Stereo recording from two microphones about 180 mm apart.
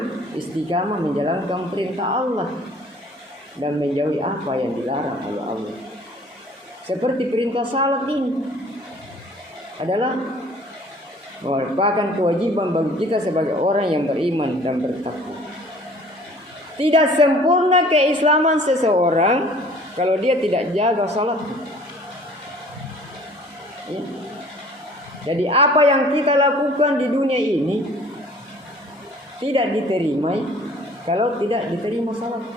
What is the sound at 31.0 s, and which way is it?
A woman's voice, 30° right (ahead or behind).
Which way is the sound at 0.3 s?
30° right (ahead or behind).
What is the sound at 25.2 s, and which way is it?
A woman's voice, 30° right (ahead or behind).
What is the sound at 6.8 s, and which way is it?
A man's voice, 30° right (ahead or behind).